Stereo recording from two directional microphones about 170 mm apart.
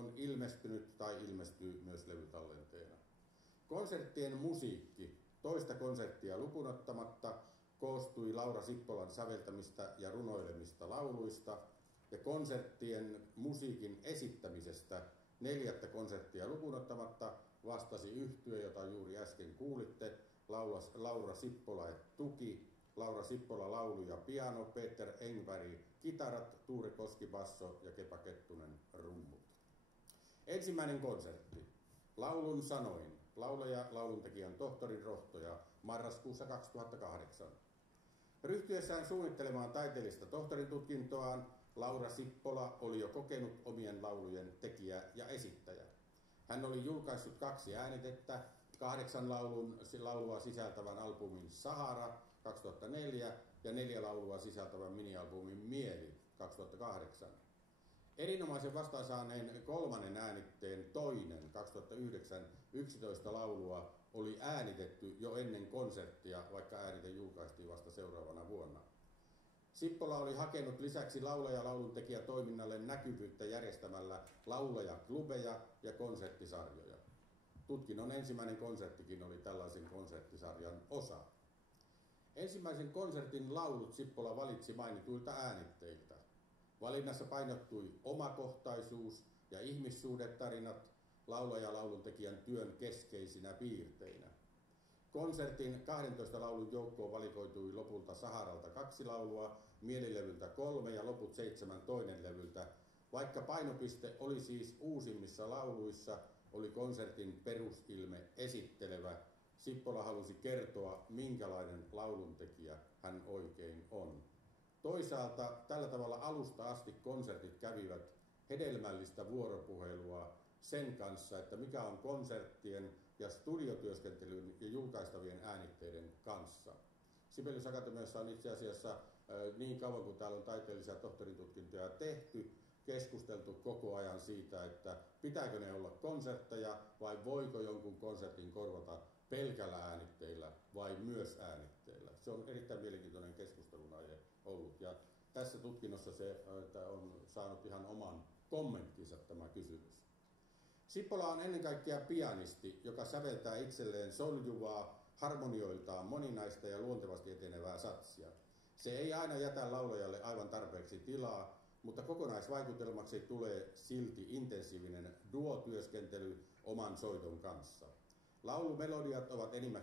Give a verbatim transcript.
on ilmestynyt tai ilmestyy myös levytallenteena. Konserttien musiikki, toista konserttia lukuun ottamatta, koostui Laura Sippolan säveltämistä ja runoilemista lauluista ja konserttien musiikin esittämisestä neljättä konserttia lukuun ottamatta vastasi yhtye, jota juuri äsken kuulitte, Laura Sippola et tuki, Laura Sippola laulu ja piano, Peter Engberg kitarat, Tuure Koski basso ja Kepa Kettunen rummut. Ensimmäinen konsertti. Laulun sanoin. Laulaja, lauluntekijän tohtori Rohtoja, marraskuussa kaksituhattakahdeksan. Ryhtyessään suunnittelemaan taiteellista tohtorin tutkintoaan, Laura Sippola oli jo kokenut omien laulujen tekijä ja esittäjä. Hän oli julkaissut kaksi äänitettä, kahdeksan laulun, laulua sisältävän albumin Sahara kaksituhattaneljä ja neljä laulua sisältävän minialbumin Mieli kaksituhattakahdeksan. Erinomaisen vastaansaaneen kolmannen äänitteen Toinen kaksituhattayhdeksän yksitoista laulua oli äänitetty jo ennen konserttia, vaikka äänite julkaistiin vasta seuraavana vuonna. Sippola oli hakenut lisäksi laulaja-lauluntekijä toiminnalle näkyvyyttä järjestämällä laulajaklubeja ja konserttisarjoja. Tutkinnon ensimmäinen konserttikin oli tällaisen konserttisarjan osa. Ensimmäisen konsertin laulut Sippola valitsi mainituilta äänitteiltä. Valinnassa painottui omakohtaisuus ja ihmissuhdetarinat laulaja-lauluntekijän työn keskeisinä piirteinä. Konsertin kahdentoista laulun joukkoon valikoitui lopulta Saharalta kaksi laulua, Mielilevyltä kolme ja loput seitsemän Toinen levyltä. Vaikka painopiste oli siis uusimmissa lauluissa, oli konsertin perusilme esittelevä. Sippola halusi kertoa, minkälainen lauluntekijä hän oikein on. Toisaalta tällä tavalla alusta asti konsertit kävivät hedelmällistä vuoropuhelua sen kanssa, että mikä on konserttien ja studiotyöskentelyn ja julkaistavien äänitteiden kanssa. Sibelius Akatemiassa on itse asiassa niin kauan kuin täällä on taiteellisia tohtoritutkintoja tehty, keskusteltu koko ajan siitä, että pitääkö ne olla konsertteja vai voiko jonkun konsertin korvata pelkällä äänitteillä vai myös äänitteillä. Se on erittäin mielenkiintoinen keskustelun aihe ollut ja tässä tutkinnossa se on saanut ihan oman kommenttinsa tämä kysymys. Sippola on ennen kaikkea pianisti, joka säveltää itselleen soljuvaa, harmonioiltaan moninaista ja luontevasti etenevää satsia. Se ei aina jätä laulajalle aivan tarpeeksi tilaa, mutta kokonaisvaikutelmaksi tulee silti intensiivinen duotyöskentely oman soiton kanssa. Laulumelodiat ovat enimmäkseen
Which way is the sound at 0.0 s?
20° right (ahead or behind).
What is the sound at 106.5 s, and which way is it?
Speech, 20° right (ahead or behind).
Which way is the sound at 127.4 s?
20° right (ahead or behind).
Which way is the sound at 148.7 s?
20° right (ahead or behind).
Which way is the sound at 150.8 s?
20° right (ahead or behind).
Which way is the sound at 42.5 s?
20° right (ahead or behind).